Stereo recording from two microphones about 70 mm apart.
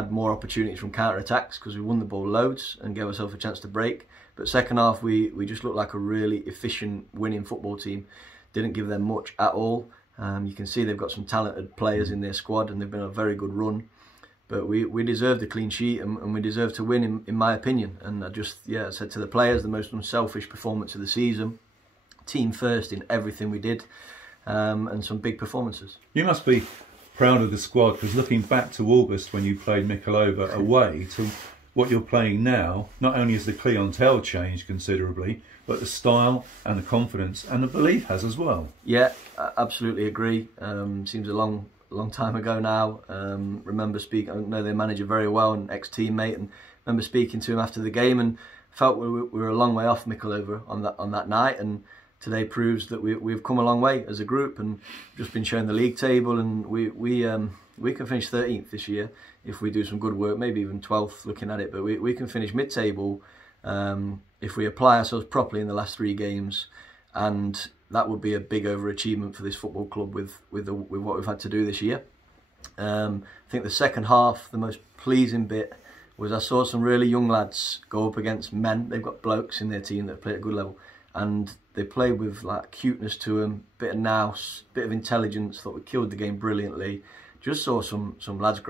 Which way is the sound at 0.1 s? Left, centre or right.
Right.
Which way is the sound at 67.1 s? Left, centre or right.
Centre.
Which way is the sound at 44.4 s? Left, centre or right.
Right.